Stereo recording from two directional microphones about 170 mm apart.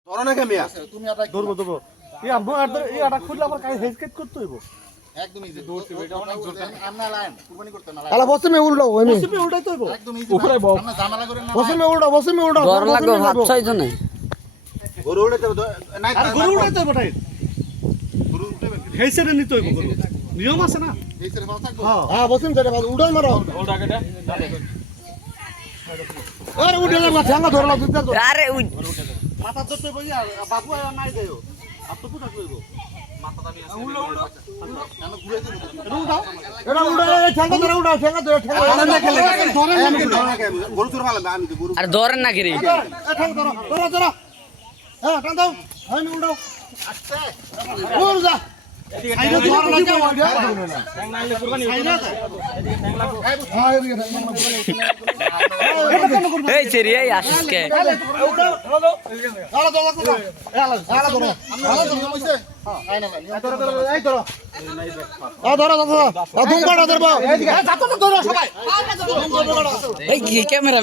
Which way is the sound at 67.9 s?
25° right (ahead or behind).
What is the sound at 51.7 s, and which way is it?
A man's voice, 70° right (ahead or behind).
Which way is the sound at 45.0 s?
40° right (ahead or behind).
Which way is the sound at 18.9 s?
80° right.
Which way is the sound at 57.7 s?
55° right (ahead or behind).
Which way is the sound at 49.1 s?
60° right (ahead or behind).